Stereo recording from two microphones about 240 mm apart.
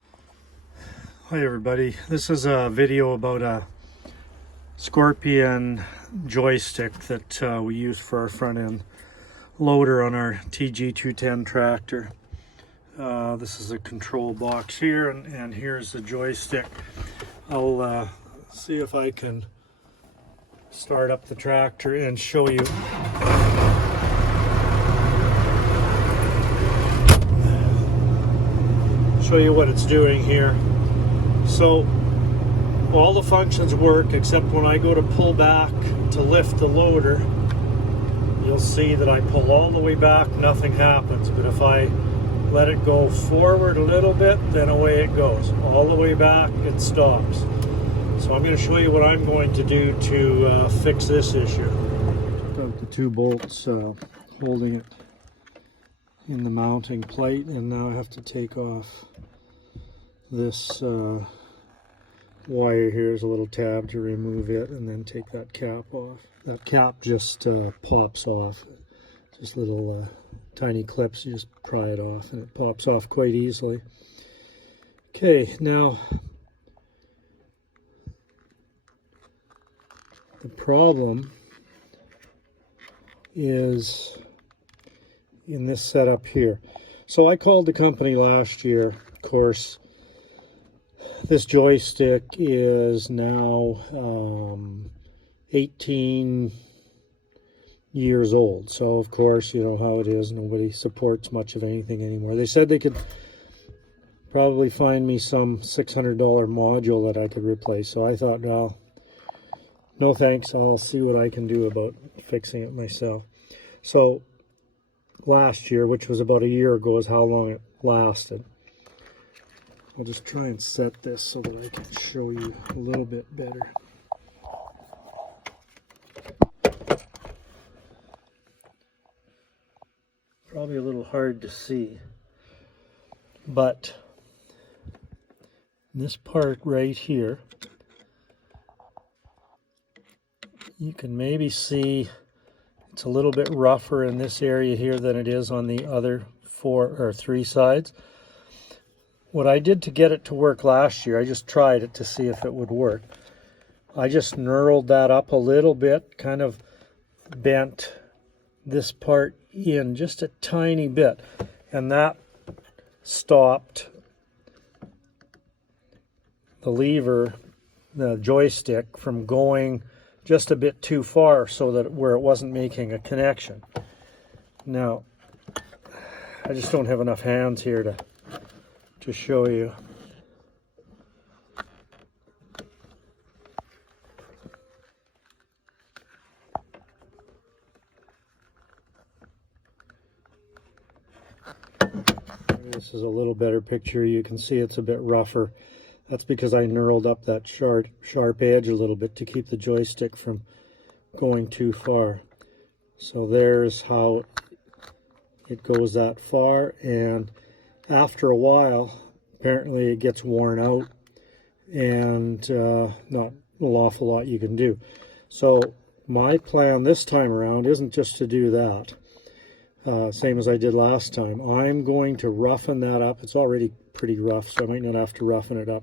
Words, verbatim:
Hi everybody, this is a video about a Scorpion joystick that uh, we use for our front end loader on our T G two ten tractor. Uh, this is a control box here, and, and here's the joystick. I'll uh, see if I can start up the tractor and show you. Show you what it's doing here. So all the functions work except when I go to pull back to lift the loader, you'll see that I pull all the way back, nothing happens. But if I let it go forward a little bit, then away it goes. All the way back, it stops. So I'm going to show you what I'm going to do to uh, fix this issue. Got the two bolts uh, holding it in the mounting plate, and now I have to take off this uh, wire here. Is a little tab to remove it, and then take that cap off. That cap just uh, pops off. Just little uh, tiny clips, you just pry it off and it pops off quite easily. Okay, now the problem is in this setup here. So I called the company last year. Of course, this joystick is now um, eighteen years old. So of course, you know how it is. Nobody supports much of anything anymore. They said they could probably find me some six hundred dollar module that I could replace. So I thought, well, no thanks. I'll see what I can do about fixing it myself. So last year, which was about a year ago, is how long it lasted. I'll just try and set this so that I can show you a little bit better. Probably a little hard to see, but this part right here, you can maybe see it's a little bit rougher in this area here than it is on the other four or three sides. What I did to get it to work last year, I just tried it to see if it would work. I just knurled that up a little bit, kind of bent this part in just a tiny bit, and that stopped the lever, the joystick, from going just a bit too far, so that where it wasn't making a connection. Now, I just don't have enough hands here to to show you. This is a little better picture. You can see it's a bit rougher. That's because I knurled up that sharp, sharp edge a little bit to keep the joystick from going too far. So there's how it goes that far, and after a while, apparently it gets worn out, and uh, not an awful lot you can do. So my plan this time around isn't just to do that, uh, same as I did last time. I'm going to roughen that up. It's already pretty rough, so I might not have to roughen it up.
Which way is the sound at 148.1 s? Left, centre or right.
Centre.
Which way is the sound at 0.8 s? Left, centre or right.
Centre.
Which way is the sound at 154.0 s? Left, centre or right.
Right.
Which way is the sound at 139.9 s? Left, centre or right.
Centre.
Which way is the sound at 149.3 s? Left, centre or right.
Centre.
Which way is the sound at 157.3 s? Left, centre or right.
Centre.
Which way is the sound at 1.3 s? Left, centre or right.
Centre.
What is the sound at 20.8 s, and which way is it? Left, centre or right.
Speech, left.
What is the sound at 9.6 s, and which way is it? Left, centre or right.
Speech, centre.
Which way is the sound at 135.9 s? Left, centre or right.
Centre.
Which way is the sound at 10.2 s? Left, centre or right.
Centre.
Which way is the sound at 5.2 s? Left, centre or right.
Centre.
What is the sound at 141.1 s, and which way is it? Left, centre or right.
Speech, centre.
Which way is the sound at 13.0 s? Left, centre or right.
Centre.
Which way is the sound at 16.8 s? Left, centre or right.
Centre.